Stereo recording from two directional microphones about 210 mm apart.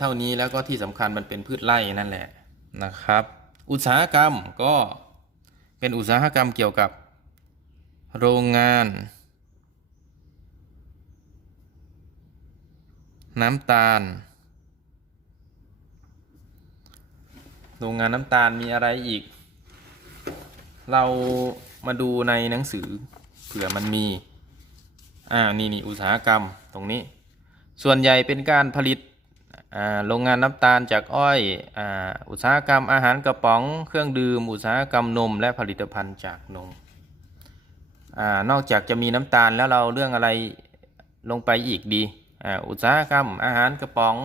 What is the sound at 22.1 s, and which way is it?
Speech, 10° right (ahead or behind).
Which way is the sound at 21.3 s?
10° right (ahead or behind).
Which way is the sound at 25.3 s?
25° right (ahead or behind).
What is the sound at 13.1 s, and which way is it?
Speech, 50° right (ahead or behind).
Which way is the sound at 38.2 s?
15° right (ahead or behind).